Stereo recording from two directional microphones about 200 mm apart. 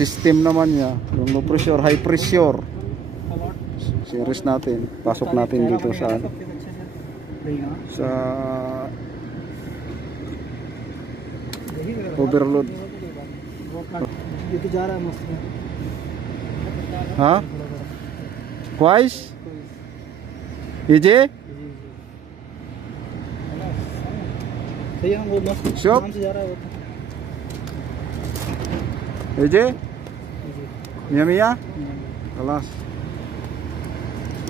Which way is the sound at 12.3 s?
25° right (ahead or behind).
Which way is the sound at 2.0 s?
20° right (ahead or behind).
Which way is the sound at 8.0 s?
10° right (ahead or behind).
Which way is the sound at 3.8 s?
20° right (ahead or behind).